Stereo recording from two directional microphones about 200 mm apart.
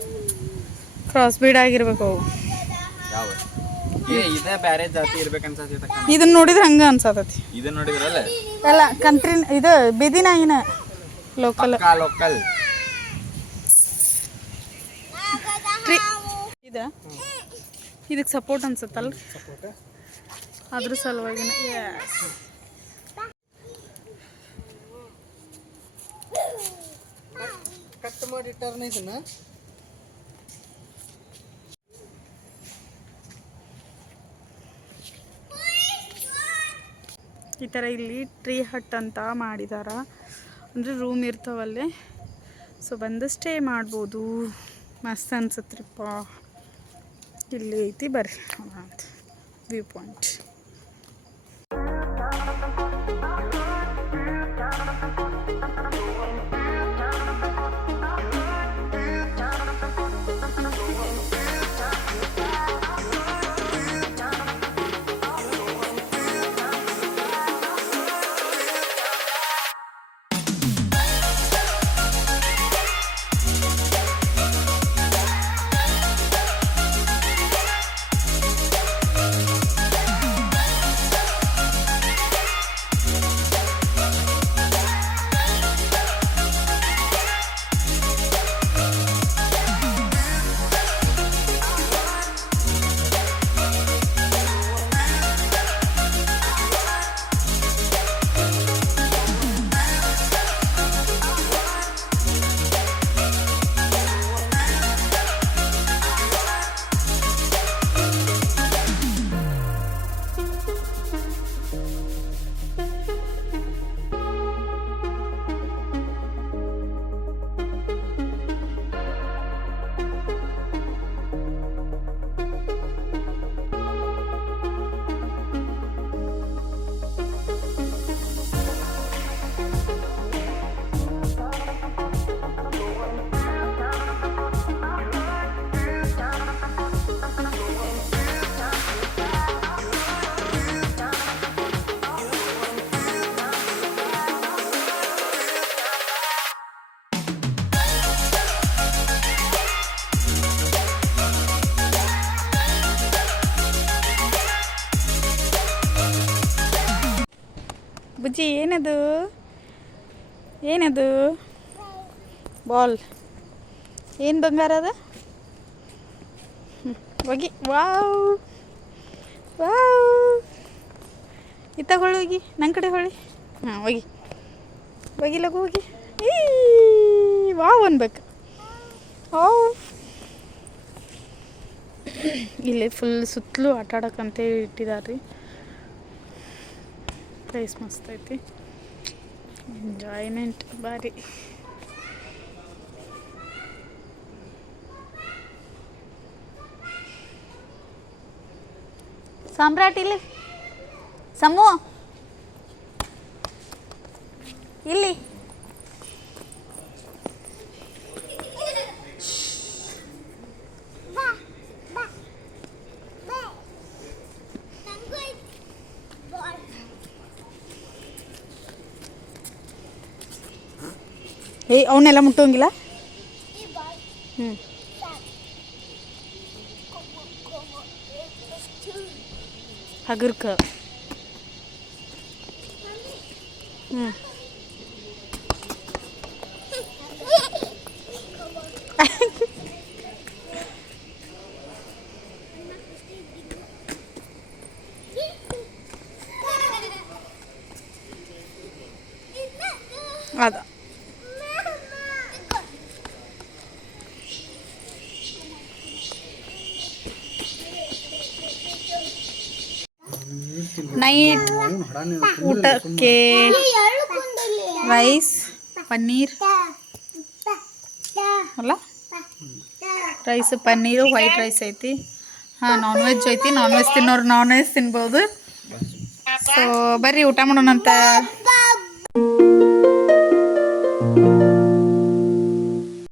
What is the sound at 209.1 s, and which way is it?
Snort, 20° left (ahead or behind).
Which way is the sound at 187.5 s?
5° left (ahead or behind).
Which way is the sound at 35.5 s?
45° left (ahead or behind).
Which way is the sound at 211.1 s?
5° right (ahead or behind).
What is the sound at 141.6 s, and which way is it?
Music, centre (ahead or behind).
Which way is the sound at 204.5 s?
10° left (ahead or behind).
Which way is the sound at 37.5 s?
10° left (ahead or behind).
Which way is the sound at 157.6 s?
10° left (ahead or behind).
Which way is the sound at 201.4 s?
15° left (ahead or behind).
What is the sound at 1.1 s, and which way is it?
Speech, 5° left (ahead or behind).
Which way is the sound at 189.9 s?
5° left (ahead or behind).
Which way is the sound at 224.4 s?
10° left (ahead or behind).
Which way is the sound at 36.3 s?
60° left (ahead or behind).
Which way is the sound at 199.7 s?
15° left (ahead or behind).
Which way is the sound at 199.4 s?
5° right (ahead or behind).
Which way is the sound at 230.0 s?
5° left (ahead or behind).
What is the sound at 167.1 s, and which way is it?
Speech, 5° left (ahead or behind).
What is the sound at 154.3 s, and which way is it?
Music, centre (ahead or behind).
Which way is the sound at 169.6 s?
5° left (ahead or behind).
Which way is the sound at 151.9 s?
Centre (ahead or behind).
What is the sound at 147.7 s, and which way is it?
Music, centre (ahead or behind).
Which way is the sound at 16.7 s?
Centre (ahead or behind).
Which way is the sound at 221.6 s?
15° left (ahead or behind).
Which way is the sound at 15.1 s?
Centre (ahead or behind).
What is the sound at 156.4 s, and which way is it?
Music, centre (ahead or behind).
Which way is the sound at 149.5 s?
Centre (ahead or behind).